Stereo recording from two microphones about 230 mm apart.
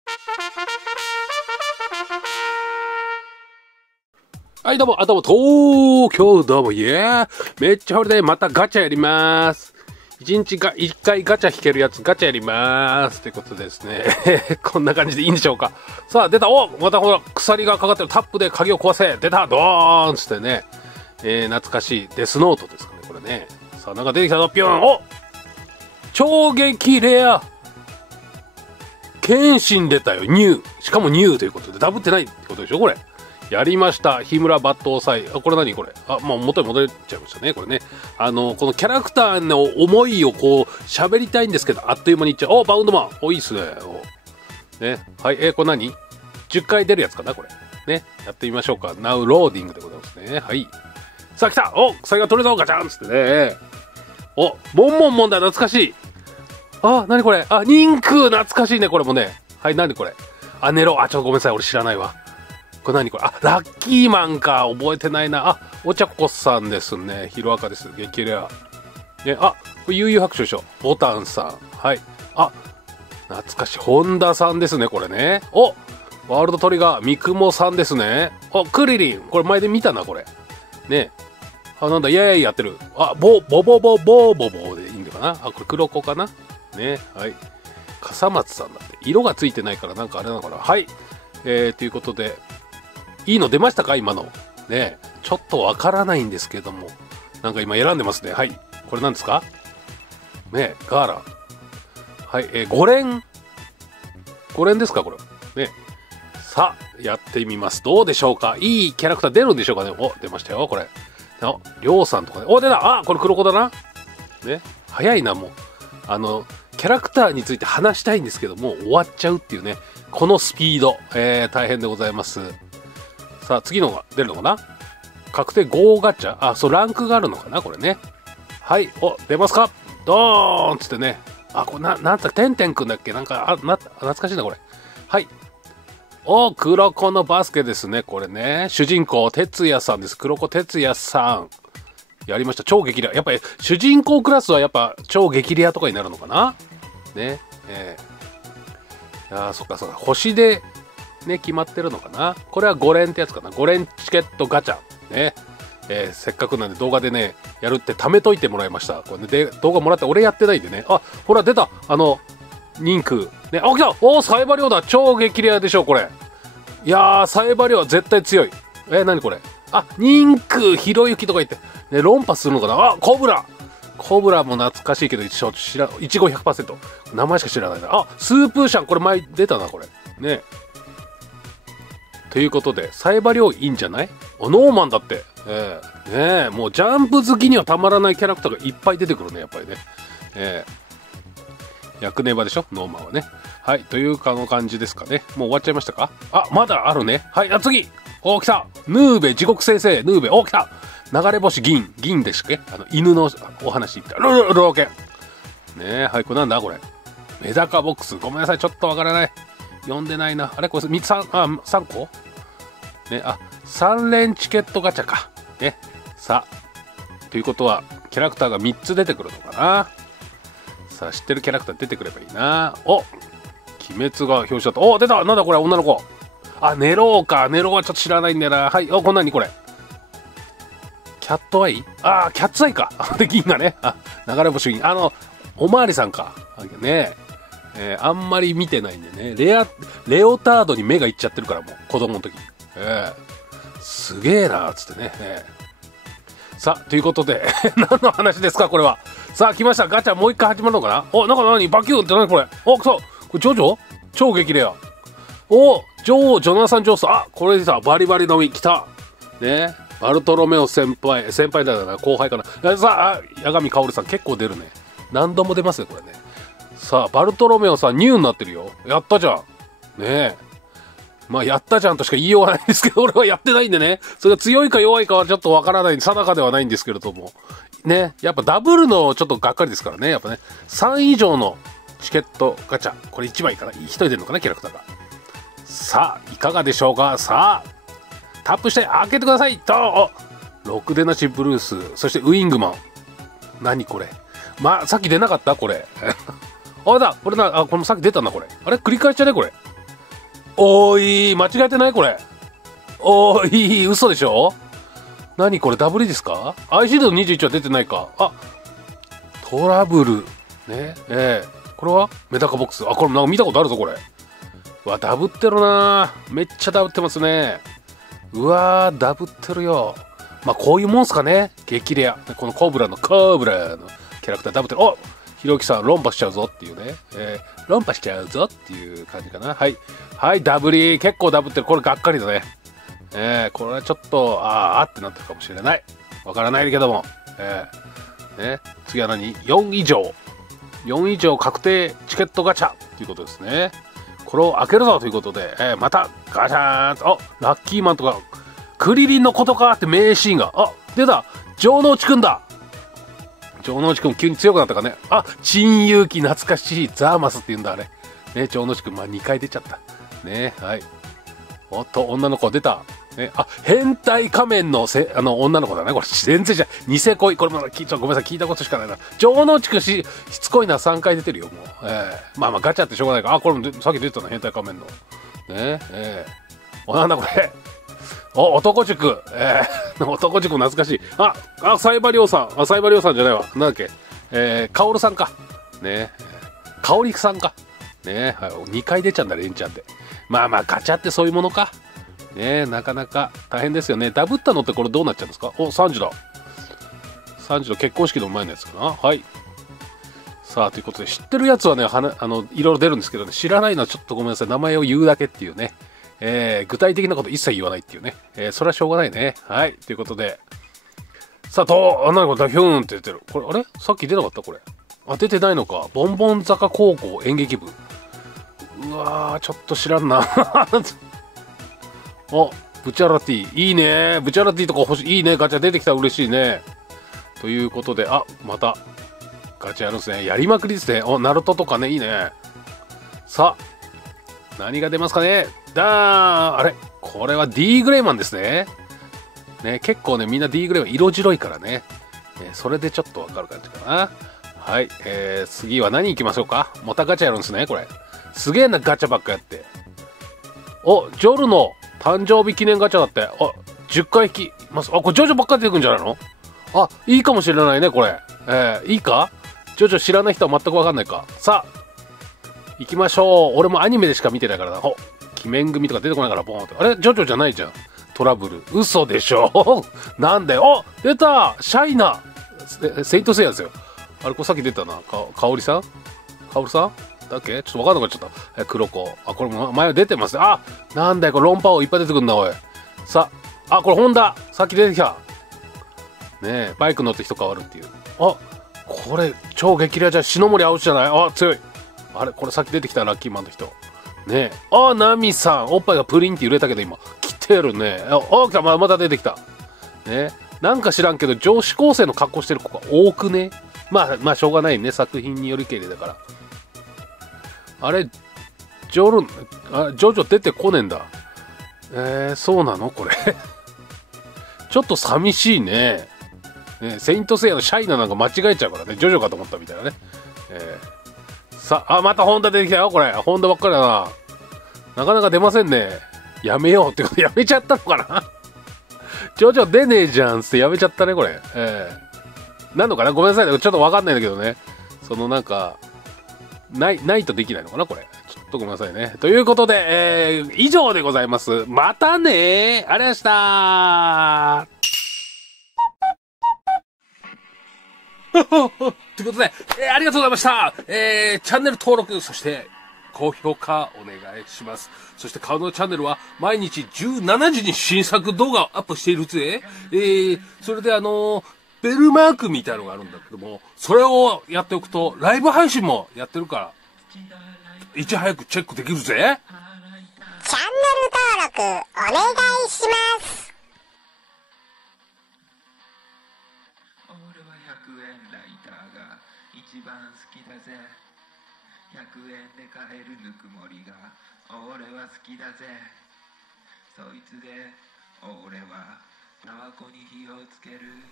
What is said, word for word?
はい、どうも、あ、どうも、東京どうも、イエーめっちゃホリデー、またガチャやりまーす。一日が、一回ガチャ引けるやつ、ガチャやりまーす。ということでですね。こんな感じでいいんでしょうか。さあ、出た、おまたほら、鎖がかかってる、タップで鍵を壊せ出たドーンつってね。えー、懐かしい、デスノートですかね、これね。さあ、なんか出てきたぞ、ピョンお超激レア剣心出たよ、ニュー。しかもニューということで、ダブってないってことでしょ、これ。やりました。日村抜刀斎。あ、これ何これ。あ、まあ、元に戻っちゃいましたね。これね。あの、このキャラクターの思いをこう、喋りたいんですけど、あっという間にいっちゃう。お、バウンドマン。お、いいっすね。おね。はい。えー、これ何 ?じゅっ 回出るやつかなこれ。ね。やってみましょうか。Now Loading でございますね。はい。さあ、来たお鎖が取れたガチャンつってね。お、ボンボンモンだ。懐かしい。あ、何これ。あ、人空懐かしいね。これもね。はい。何これ。あ、ネロ。あ、ちょっとごめんなさい。俺知らないわ。これ何これあ、ラッキーマンか。覚えてないな。あ、お茶子さんですね。ヒロアカです。激レア。ね、あ、これ悠々白書でしょ。ボタンさん。はい。あ、懐かしい。本田さんですね。これね。おワールドトリガー、三雲さんですね。あ、クリリン。これ前で見たな、これ。ね。あ、なんだ、いやいややってる。あ、ボ、ボボボボボボでいいんだかな。あ、これ黒子かな。ね。はい。笠松さんだって。色がついてないからなんかあれなのかな。はい。えー、ということで。いいの出ましたか今の。ねちょっとわからないんですけども。なんか今選んでますね。はい。これ何ですかねガーラ。はい。えー、ご連。ご連ですかこれ。ねさあ、やってみます。どうでしょうかいいキャラクター出るんでしょうかねお、出ましたよ、これ。あ、りょうさんとかね。お、出たあ、これ黒子だな。ね早いな、もう。あの、キャラクターについて話したいんですけども、終わっちゃうっていうね。このスピード。えー、大変でございます。さあ、次のが出るのかな確定ごガチャあ、そう、ランクがあるのかなこれね。はい。お、出ますかドーンつってね。あ、これな、なんだ、てんてんくんだっけなんか、あ、な、懐かしいな、これ。はい。お、黒子のバスケですね、これね。主人公、哲也さんです。黒子哲也さん。やりました。超激レア。やっぱり、主人公クラスはやっぱ、超激レアとかになるのかなね。えー、いやー、そっかそっか。星で、ね、決まってるのかなこれはご連ってやつかなご連チケットガチャ。ね。えー、せっかくなんで動画でね、やるって貯めといてもらいました。これね、で、動画もらって俺やってないんでね。あ、ほら出たあの、人空。ね、あ、来たおー、サイバリョウだ超激レアでしょ、これ。 いやー、サエバリは絶対強い。え、なにこれ。あ、ニンク、ひろゆきとか言って。ね、論破するのかな。あ、コブラ。コブラも懐かしいけど、一応知らん。いちご ひゃくパーセント。名前しか知らないな。あ、スープーシャン。これ前出たな、これ。ね。ということで、サエバリョウいいんじゃない？あ、ノーマンだって。ええー、ねえ、もうジャンプ好きにはたまらないキャラクターがいっぱい出てくるね、やっぱりね。ええー。役ネバでしょ、ノーマンはね。はい、というかの感じですかね。もう終わっちゃいましたか？あ、まだあるね。はい、あ、次！おー、来た！ヌーベ、地獄先生、ヌーベ、おー、来た！流れ星銀、銀でしたっけ？あの、犬のお話言った。ルルルロケン。ねえ、はい、これなんだこれ。メダカボックス。ごめんなさい、ちょっとわからない。読んでないな。あれこれみっつ、あ、さんこね、あ、さん連チケットガチャか。ね。さあ。ということは、キャラクターがみっつ出てくるのかな。さあ、知ってるキャラクター出てくればいいな。お！鬼滅が表示だった。お！出た！なんだこれ、女の子。あ、ネローか。ネローはちょっと知らないんだよな。はい。お、こんなにこれ。キャットアイ？あー、キャッツアイか。で、銀がね。あ、流れ星銀。あの、おまわりさんか。ねえー、あんまり見てないんでね。レア、レオタードに目がいっちゃってるから、もう、子供の時。えー、すげえなー、つってね。えー、さあ、ということで、何の話ですか、これは。さあ、来ました。ガチャもう一回始まるのかな。お、なんか何バキューンって何これ。お、そう。これ、ジョジョ超激レア。お、ジョー、ジョナサン・ジョース。あ、これさ、バリバリのみ、来た。ねバルトロメオ先輩、先輩だな、後輩かな。さあ、八神薫さん結構出るね。何度も出ますね、これね。さあ、バルトロメオさんニューになってるよ。やったじゃん。ねえ。まあ、やったじゃんとしか言いようがないんですけど、俺はやってないんでね。それが強いか弱いかはちょっとわからない、定かではないんですけれども。ね。やっぱダブルのちょっとがっかりですからね。やっぱね。さん以上のチケットガチャ。これいちまいかな。ひとり出るのかな、キャラクターが。さあ、いかがでしょうか。さあ、タップして開けてくださいと、ろく出なしブルース、そしてウィングマン。何これ。まあ、さっき出なかったこれ。あ、だ、これな、あ、これさっき出たな、これ。あれ繰り返しちゃね、これ。おーい、間違えてないこれ。おーい、嘘でしょ？何これ、ダブリですか？アイシールドにじゅういちは出てないか。あ、トラブル。ね、ええー、これはメダカボックス。あ、これなんか見たことあるぞ、これ。 うわ、ダブってるな。めっちゃダブってますね。うわー、ダブってるよ。まあこういうもんすかね。激レア。このコブラのコブラのキャラクターダブってる。お、ひろゆきさん論破しちゃうぞっていうね。えー、論破しちゃうぞっていう感じかな。はい。はい、ダブリー。結構ダブってる。これがっかりだね。えー、これはちょっと、あーあってなってるかもしれない。わからないけども。えー、ね。次は何 ?よん 以上。よん以上確定チケットガチャということですね。これを開けるぞということで、えー、またガチャーンと、あ、ラッキーマンとか、クリリンのことかって名シーンが、あ、出た城之内くんだ。城之内くん急に強くなったかね。あ、珍遊記懐かしいザーマスって言うんだあれ。ね、城之内くん、まあにかい出ちゃった。ね、はい。おっと、女の子出た。ね、あ、変態仮面のせ、あの、女の子だね。これ、全然じゃ、ニセ恋。これまだ聞いちゃ、ごめんなさい、聞いたことしかないな。城之内くんし、しつこいな、さんかい出てるよ、もう。えー、まあまあ、ガチャってしょうがないから。あ、これも、さっき出てたな、変態仮面の。ね、えー、お、なんだこれ。お、男塾。えー、男塾懐かしい。あ、あ、サイバリョウさん。あ、サイバリョウさんじゃないわ。なんだっけ。えー、カオルさんか。ね、カオリさんか。ね、はい、にかい出ちゃうんだ、レンちゃんで。まあまあ、ガチャってそういうものか。ね、なかなか大変ですよね。ダブったのってこれどうなっちゃうんですか。お、さんじだ。さんじの結婚式の前のやつかな。はい。さあ、ということで、知ってるやつはね、はなあのいろいろ出るんですけどね、知らないのはちょっとごめんなさい。名前を言うだけっていうね。えー、具体的なこと一切言わないっていうね。えー、それはしょうがないね。はい。ということで。さあ、と、あ、なにこれ、ヒューンって出てる。これ、あれさっき出なかったこれ。あ、出てないのか。ボンボン坂高校演劇部。うわー、ちょっと知らんな。お、ブチャラティ。いいね。ブチャラティとか欲しい。いいね。ガチャ出てきたら嬉しいね。ということで、あ、また、ガチャやるんですね。やりまくりですね。お、ナルトとかね、いいね。さあ、何が出ますかね。だー、あれこれは D グレイマンですね。ね、結構ね、みんな D グレイマン色白いからね。ね、それでちょっとわかる感じかな。はい。えー、次は何行きましょうか。またガチャやるんですね、これ。すげえな、ガチャばっかやって。お、ジョルの誕生日記念ガチャだって。あ、じゅっかい引きます。あ、これジョジョばっかり出てくるんじゃないの。あ、いいかもしれないね、これ。えー、いいかジョジョ知らない人は全くわかんないか。さあ、行きましょう。俺もアニメでしか見てないからな。お、鬼面組とか出てこないからボーンって。あれジョジョじゃないじゃん。トラブル。嘘でしょなんでお、出たシャイナセイントセイヤですよ。あれこれさっき出たな。か、かおりさんかおりさんだっけちょっとわかんなくなっちゃった。え、黒子。あ、これも前は出てますね。あ、なんだよ、これ論破王いっぱい出てくんな、おい。さ、あ、これホンダ。さっき出てきた。ねえ、バイク乗って人変わるっていう。あ、これ、超激レアじゃん。篠森青志じゃない。あ、強い。あれこれさっき出てきたラッキーマンの人。ねえ。あ、ナミさん。おっぱいがプリンって揺れたけど今、来てるね。あ、あ、来た。ま、また出てきた。ね。なんか知らんけど、女子高生の格好してる子が多くね。まあ、まあ、しょうがないね。作品によりけりだから。あれ、ジョル、あ、ジョジョ出てこねえんだ。えー、そうなのこれ。ちょっと寂しいね。ね、セイントセイヤのシャイナなんか間違えちゃうからね。ジョジョかと思ったみたいなね。えー、さあ、あ、またホンダ出てきたよ、これ。ホンダばっかりだな。なかなか出ませんね。やめようってこと、やめちゃったのかなジョジョ出ねえじゃんってやめちゃったね、これ。えー、なんのかなごめんなさいね。ちょっとわかんないんだけどね。そのなんか、ない、ないとできないのかなこれ。ちょっとごめんなさいね。ということで、えー、以上でございます。またねー。ありがとうございましたー。ということで、えー、ありがとうございました。えー、チャンネル登録、そして、高評価お願いします。そして、顔のチャンネルは毎日じゅうしちじに新作動画をアップしているぜ。えー、それであのー、ベルマークみたいのがあるんだけども、それをやっておくと、ライブ配信もやってるから、いち早くチェックできるぜ。チャンネル登録お願いします。俺はひゃくえんライターが一番好きだぜ。ひゃくえんで買えるぬくもりが俺は好きだぜ。そいつで俺はタバコに火をつける。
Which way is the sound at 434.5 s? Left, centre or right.
Centre.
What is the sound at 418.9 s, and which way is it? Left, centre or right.
Speech, centre.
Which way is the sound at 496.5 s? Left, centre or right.
Centre.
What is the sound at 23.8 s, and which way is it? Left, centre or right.
Speech, centre.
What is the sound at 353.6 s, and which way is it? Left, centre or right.
Speech, centre.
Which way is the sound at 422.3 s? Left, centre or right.
Centre.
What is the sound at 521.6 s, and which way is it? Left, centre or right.
Speech, centre.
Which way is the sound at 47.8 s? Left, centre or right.
Centre.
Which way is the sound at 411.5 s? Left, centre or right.
Centre.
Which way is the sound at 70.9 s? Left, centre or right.
Centre.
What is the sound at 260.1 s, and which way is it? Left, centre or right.
Speech, centre.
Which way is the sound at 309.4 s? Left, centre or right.
Centre.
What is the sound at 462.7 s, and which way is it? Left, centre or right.
Speech, centre.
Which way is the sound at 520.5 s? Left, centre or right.
Centre.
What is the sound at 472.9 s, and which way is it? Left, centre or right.
Speech, centre.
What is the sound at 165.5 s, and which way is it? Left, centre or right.
Speech, centre.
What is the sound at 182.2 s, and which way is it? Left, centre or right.
Speech, centre.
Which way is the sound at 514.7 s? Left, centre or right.
Centre.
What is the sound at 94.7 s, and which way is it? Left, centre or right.
Speech, centre.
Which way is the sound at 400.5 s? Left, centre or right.
Centre.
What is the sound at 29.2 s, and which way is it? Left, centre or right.
Speech, centre.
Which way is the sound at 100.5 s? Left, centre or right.
Centre.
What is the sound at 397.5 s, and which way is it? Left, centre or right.
Speech, centre.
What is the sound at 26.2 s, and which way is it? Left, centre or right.
Speech, centre.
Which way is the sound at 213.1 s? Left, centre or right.
Centre.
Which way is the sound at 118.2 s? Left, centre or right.
Centre.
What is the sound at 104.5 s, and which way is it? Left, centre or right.
Speech, centre.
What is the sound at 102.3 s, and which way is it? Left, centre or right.
Speech, centre.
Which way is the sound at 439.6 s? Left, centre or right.
Centre.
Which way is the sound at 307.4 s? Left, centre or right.
Centre.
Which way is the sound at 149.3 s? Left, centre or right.
Centre.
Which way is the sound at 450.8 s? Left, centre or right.
Centre.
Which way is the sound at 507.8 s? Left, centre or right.
Centre.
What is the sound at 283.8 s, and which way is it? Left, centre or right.
Speech, centre.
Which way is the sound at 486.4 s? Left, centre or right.
Centre.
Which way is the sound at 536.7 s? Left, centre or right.
Centre.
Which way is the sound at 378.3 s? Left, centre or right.
Centre.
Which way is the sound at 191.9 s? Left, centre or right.
Centre.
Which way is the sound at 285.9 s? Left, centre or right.
Centre.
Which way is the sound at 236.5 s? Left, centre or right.
Centre.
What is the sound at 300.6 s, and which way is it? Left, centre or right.
Speech, centre.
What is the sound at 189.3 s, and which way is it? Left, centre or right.
Speech, centre.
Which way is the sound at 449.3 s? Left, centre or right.
Centre.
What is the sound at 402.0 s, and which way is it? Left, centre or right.
Speech, centre.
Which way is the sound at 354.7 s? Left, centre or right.
Centre.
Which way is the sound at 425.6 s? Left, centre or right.
Centre.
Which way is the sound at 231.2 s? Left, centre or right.
Centre.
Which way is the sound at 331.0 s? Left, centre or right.
Centre.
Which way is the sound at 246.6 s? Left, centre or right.
Centre.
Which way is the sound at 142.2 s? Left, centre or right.
Centre.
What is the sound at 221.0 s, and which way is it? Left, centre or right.
Speech, centre.